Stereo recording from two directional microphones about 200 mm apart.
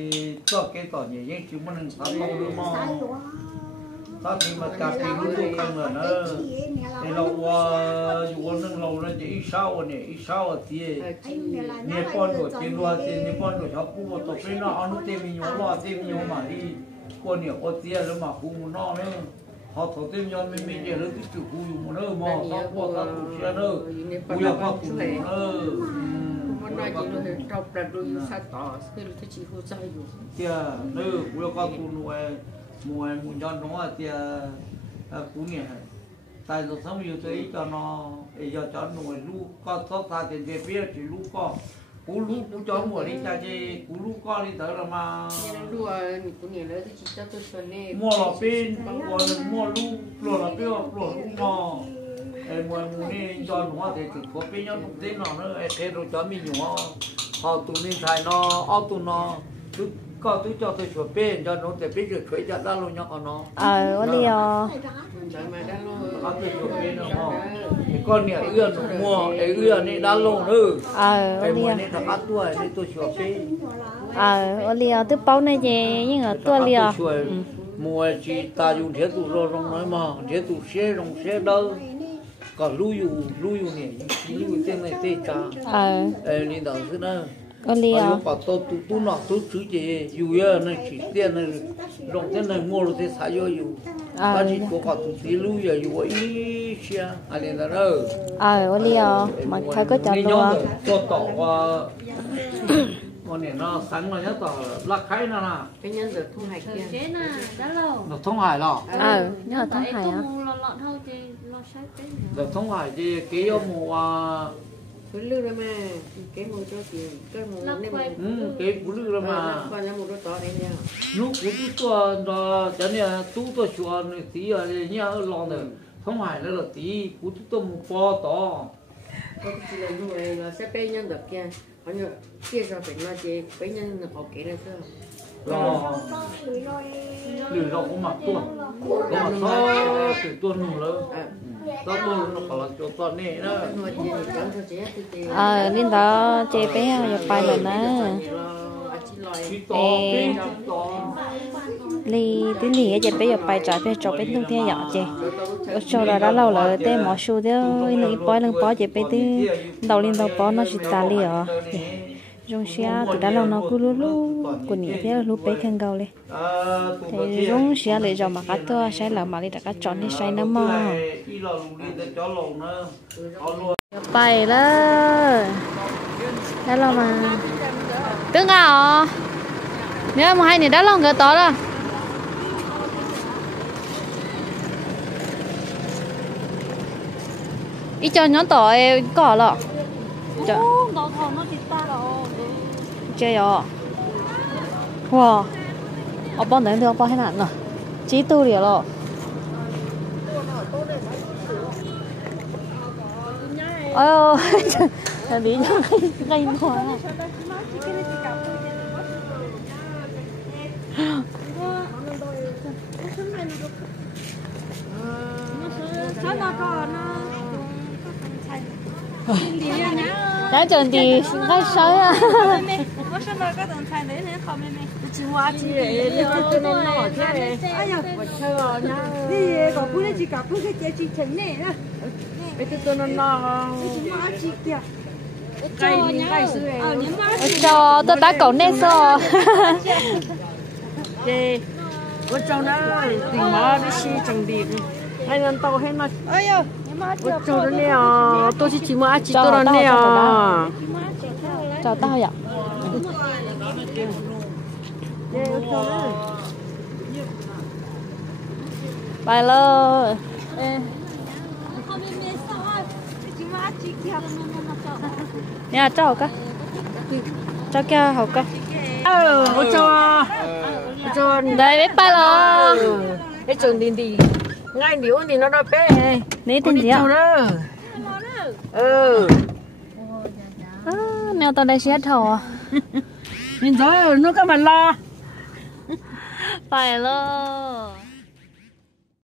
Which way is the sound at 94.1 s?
15° left (ahead or behind).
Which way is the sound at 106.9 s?
45° right (ahead or behind).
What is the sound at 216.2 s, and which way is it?
Speech, 5° right (ahead or behind).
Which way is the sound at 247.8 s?
10° right (ahead or behind).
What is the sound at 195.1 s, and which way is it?
A woman's voice, centre (ahead or behind).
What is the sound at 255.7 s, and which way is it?
Speech, 20° right (ahead or behind).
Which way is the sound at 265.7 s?
5° left (ahead or behind).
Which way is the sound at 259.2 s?
5° left (ahead or behind).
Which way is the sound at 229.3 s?
10° left (ahead or behind).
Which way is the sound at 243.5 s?
Centre (ahead or behind).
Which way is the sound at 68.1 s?
5° left (ahead or behind).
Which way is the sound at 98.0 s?
15° left (ahead or behind).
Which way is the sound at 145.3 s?
5° left (ahead or behind).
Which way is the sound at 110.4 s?
50° right (ahead or behind).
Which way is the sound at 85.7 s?
20° left (ahead or behind).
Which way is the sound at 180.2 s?
5° right (ahead or behind).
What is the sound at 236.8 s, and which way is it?
Speech, 25° right (ahead or behind).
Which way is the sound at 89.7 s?
5° left (ahead or behind).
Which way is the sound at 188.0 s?
Centre (ahead or behind).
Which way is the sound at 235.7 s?
50° left (ahead or behind).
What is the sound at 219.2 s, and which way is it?
Speech, 25° left (ahead or behind).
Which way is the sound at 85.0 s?
Centre (ahead or behind).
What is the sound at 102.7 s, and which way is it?
Speech, 10° left (ahead or behind).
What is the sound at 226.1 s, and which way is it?
Speech, 50° left (ahead or behind).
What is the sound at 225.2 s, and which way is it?
A woman's voice, 10° right (ahead or behind).